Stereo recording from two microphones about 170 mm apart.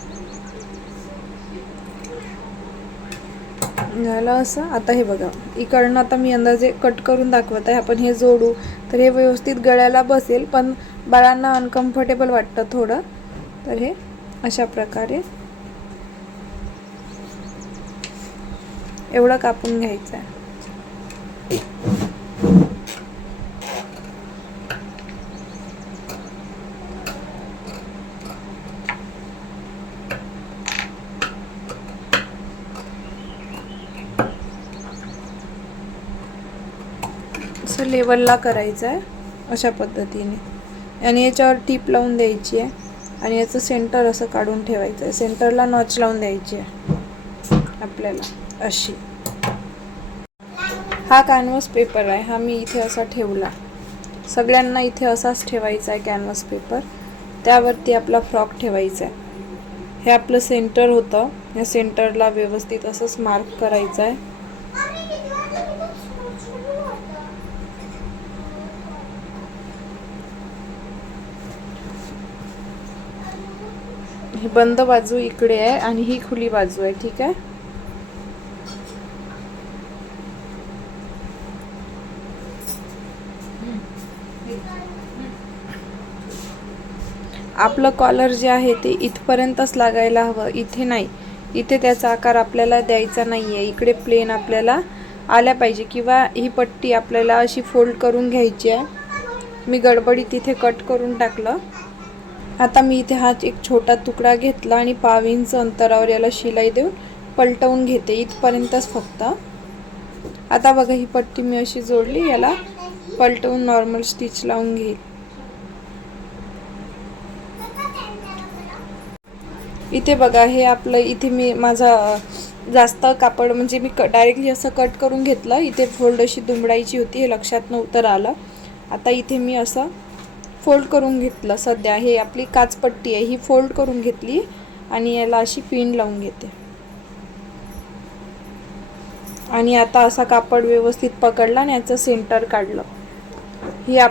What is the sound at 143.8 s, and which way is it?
A woman's voice, 15° left (ahead or behind).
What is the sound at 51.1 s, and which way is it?
A woman's voice, 20° left (ahead or behind).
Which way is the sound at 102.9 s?
30° left (ahead or behind).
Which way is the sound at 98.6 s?
30° left (ahead or behind).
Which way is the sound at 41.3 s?
35° left (ahead or behind).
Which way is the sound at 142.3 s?
5° left (ahead or behind).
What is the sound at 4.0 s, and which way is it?
A woman's voice, 20° left (ahead or behind).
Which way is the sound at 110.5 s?
25° left (ahead or behind).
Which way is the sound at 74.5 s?
10° left (ahead or behind).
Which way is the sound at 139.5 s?
35° left (ahead or behind).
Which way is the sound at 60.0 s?
40° left (ahead or behind).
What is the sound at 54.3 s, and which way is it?
A woman's voice, 20° left (ahead or behind).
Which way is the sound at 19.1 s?
15° left (ahead or behind).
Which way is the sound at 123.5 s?
35° left (ahead or behind).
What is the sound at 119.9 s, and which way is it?
A woman's voice, 35° left (ahead or behind).